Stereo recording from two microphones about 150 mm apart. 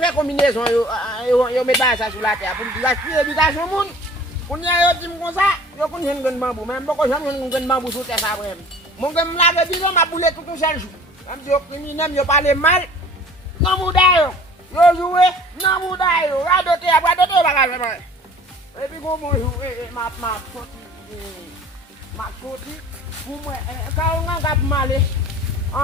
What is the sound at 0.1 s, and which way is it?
Speech, 5° left (ahead or behind).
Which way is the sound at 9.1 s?
40° left (ahead or behind).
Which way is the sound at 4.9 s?
15° left (ahead or behind).